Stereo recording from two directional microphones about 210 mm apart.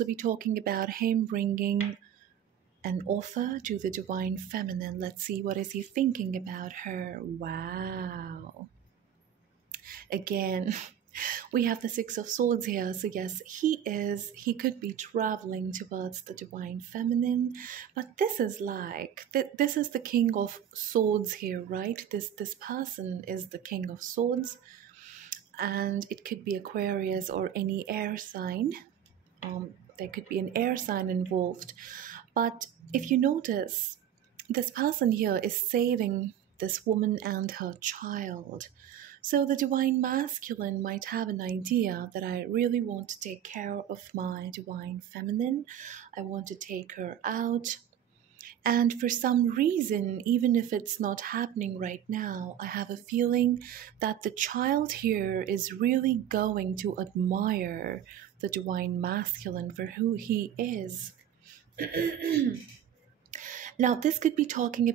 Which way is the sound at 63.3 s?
35° right (ahead or behind).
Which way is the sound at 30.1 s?
45° right (ahead or behind).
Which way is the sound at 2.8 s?
40° right (ahead or behind).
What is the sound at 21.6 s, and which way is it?
Speech, 45° right (ahead or behind).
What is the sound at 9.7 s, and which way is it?
Speech, 45° right (ahead or behind).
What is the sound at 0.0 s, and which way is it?
Speech, 40° right (ahead or behind).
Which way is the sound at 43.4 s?
40° right (ahead or behind).